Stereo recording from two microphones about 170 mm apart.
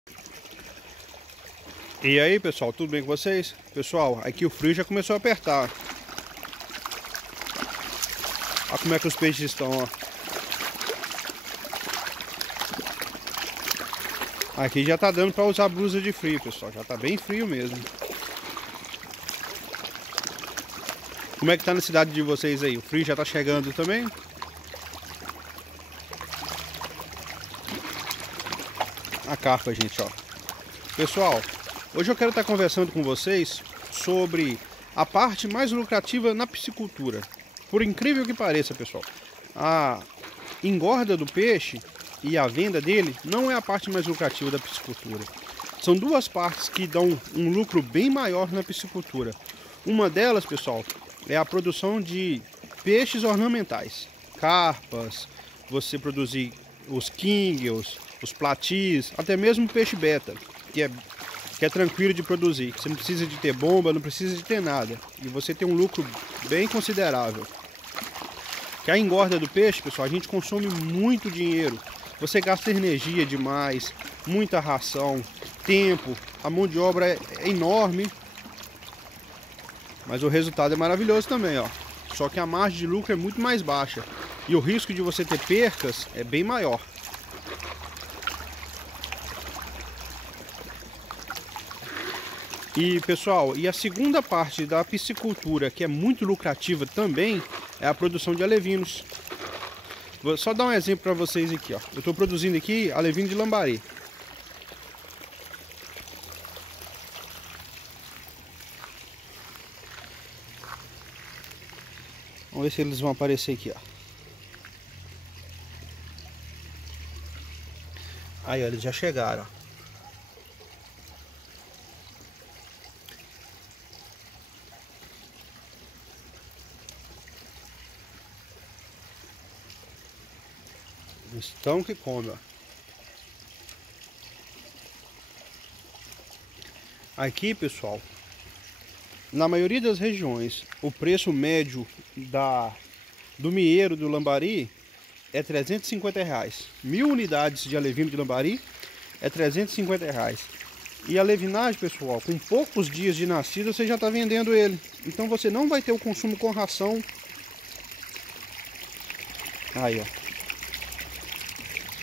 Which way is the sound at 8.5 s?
5° right (ahead or behind).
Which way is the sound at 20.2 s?
10° right (ahead or behind).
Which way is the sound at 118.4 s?
5° right (ahead or behind).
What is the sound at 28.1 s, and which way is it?
Trickle, 5° left (ahead or behind).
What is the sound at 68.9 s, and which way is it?
Speech, centre (ahead or behind).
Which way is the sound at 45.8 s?
5° right (ahead or behind).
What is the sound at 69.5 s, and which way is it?
Speech, centre (ahead or behind).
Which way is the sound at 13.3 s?
10° right (ahead or behind).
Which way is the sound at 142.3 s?
15° left (ahead or behind).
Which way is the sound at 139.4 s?
Centre (ahead or behind).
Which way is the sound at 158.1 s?
55° left (ahead or behind).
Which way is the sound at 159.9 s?
50° left (ahead or behind).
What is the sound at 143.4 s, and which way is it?
Speech, centre (ahead or behind).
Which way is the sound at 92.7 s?
Centre (ahead or behind).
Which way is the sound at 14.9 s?
Centre (ahead or behind).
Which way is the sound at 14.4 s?
15° left (ahead or behind).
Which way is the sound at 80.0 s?
Centre (ahead or behind).